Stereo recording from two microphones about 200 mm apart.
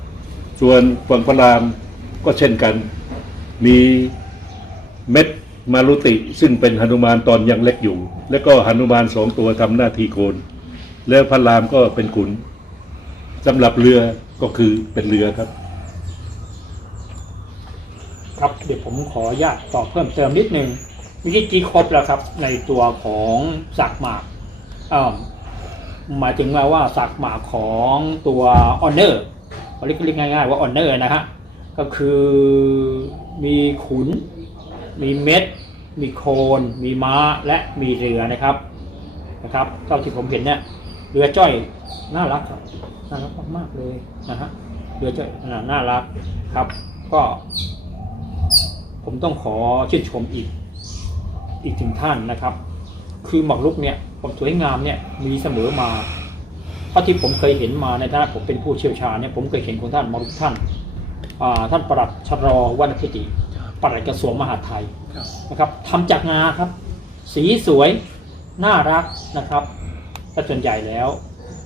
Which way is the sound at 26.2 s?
25° right (ahead or behind).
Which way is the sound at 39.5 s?
25° right (ahead or behind).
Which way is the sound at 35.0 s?
25° right (ahead or behind).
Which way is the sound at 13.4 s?
15° left (ahead or behind).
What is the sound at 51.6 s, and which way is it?
Speech, 25° right (ahead or behind).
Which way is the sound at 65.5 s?
25° right (ahead or behind).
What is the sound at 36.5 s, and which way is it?
Speech, 25° right (ahead or behind).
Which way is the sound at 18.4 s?
30° right (ahead or behind).